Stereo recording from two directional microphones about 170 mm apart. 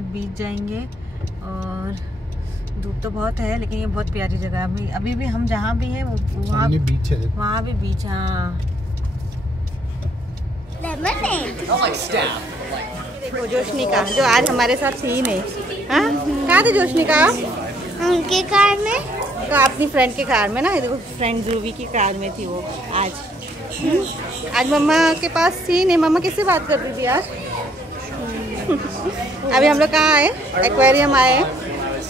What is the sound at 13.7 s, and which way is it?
A woman's voice, centre (ahead or behind).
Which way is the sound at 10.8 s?
10° left (ahead or behind).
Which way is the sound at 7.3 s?
25° right (ahead or behind).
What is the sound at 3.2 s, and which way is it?
Speech, 5° right (ahead or behind).